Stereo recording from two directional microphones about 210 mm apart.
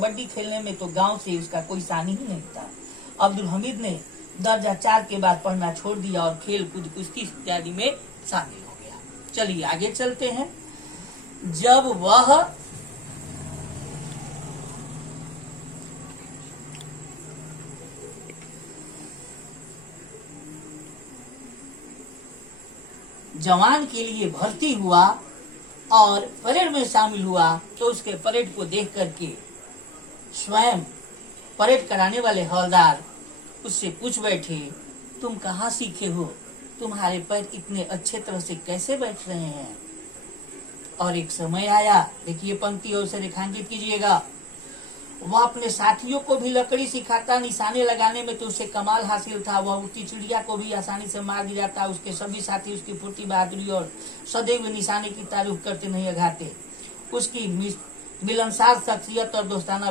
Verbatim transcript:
कबड्डी खेलने में तो गांव से उसका कोई सानी ही नहीं था। अब्दुल हमीद ने दर्जा चार के बाद पढ़ना छोड़ दिया और खेल कूद कुश्ती इत्यादि में शामिल हो गया। चलिए आगे चलते हैं। जब वह जवान के लिए भर्ती हुआ और परेड में शामिल हुआ तो उसके परेड को देख करके स्वयं परेड कराने वाले हवलदार उससे पूछ बैठे, तुम कहाँ सीखे हो, तुम्हारे पैर इतने अच्छे तरह से कैसे बैठ रहे हैं। और एक समय आया, देखिए पंक्ति और से रेखांकित कीजिएगा, वह अपने साथियों को भी लकड़ी सिखाता, निशाने लगाने में तो उसे कमाल हासिल था। वह उड़ती चिड़िया को भी आसानी से मार दिया जाता। उसके सभी साथी उसकी फुर्ती बहादुरी और सदैव निशाने की तारीफ करते नहीं अघाते। उसकी मिलनसार शख्सियत और दोस्ताना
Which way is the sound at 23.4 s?
20° right (ahead or behind).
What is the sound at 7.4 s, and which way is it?
Speech, 25° right (ahead or behind).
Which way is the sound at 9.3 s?
25° right (ahead or behind).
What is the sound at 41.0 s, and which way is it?
A man's voice, 20° right (ahead or behind).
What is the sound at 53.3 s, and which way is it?
A man's voice, 20° right (ahead or behind).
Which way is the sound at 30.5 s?
15° right (ahead or behind).